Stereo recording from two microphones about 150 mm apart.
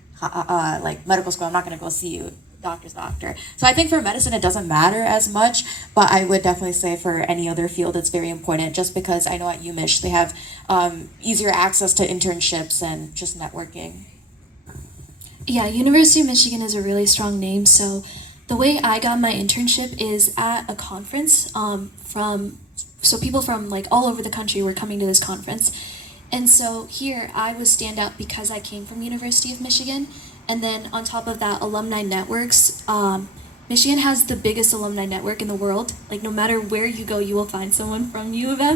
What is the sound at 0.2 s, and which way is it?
A woman's voice, 20° right (ahead or behind).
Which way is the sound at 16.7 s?
45° right (ahead or behind).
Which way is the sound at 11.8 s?
45° right (ahead or behind).